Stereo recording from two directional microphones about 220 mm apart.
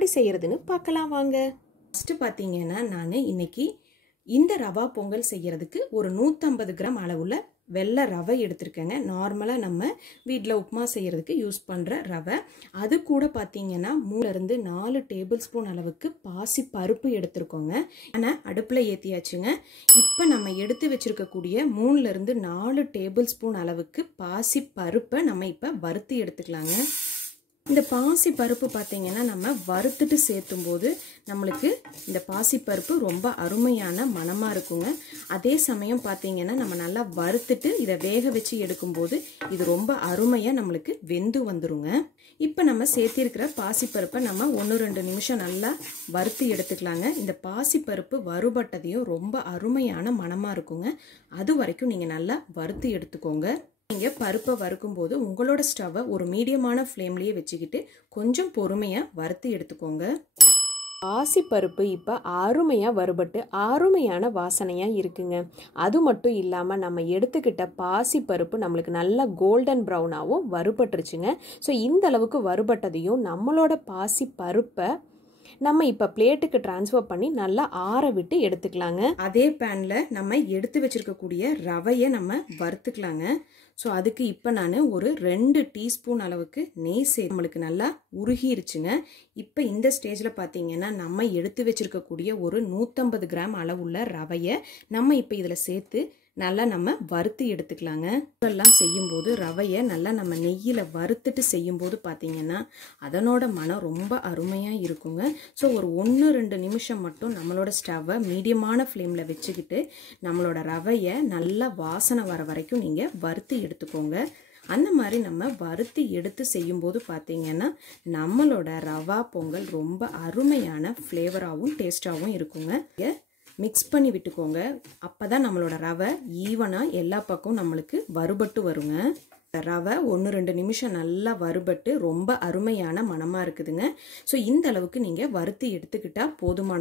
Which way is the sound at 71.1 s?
25° left (ahead or behind).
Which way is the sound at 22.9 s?
40° left (ahead or behind).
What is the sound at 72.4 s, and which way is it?
Speech, 10° right (ahead or behind).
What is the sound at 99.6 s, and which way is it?
Speech, 60° left (ahead or behind).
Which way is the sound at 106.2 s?
55° left (ahead or behind).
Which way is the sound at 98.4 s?
55° left (ahead or behind).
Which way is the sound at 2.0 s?
45° left (ahead or behind).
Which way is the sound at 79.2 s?
50° left (ahead or behind).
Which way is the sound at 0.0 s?
35° left (ahead or behind).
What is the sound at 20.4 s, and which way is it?
Speech, 50° left (ahead or behind).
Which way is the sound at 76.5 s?
5° right (ahead or behind).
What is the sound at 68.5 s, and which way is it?
Speech, 10° right (ahead or behind).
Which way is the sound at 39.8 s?
50° left (ahead or behind).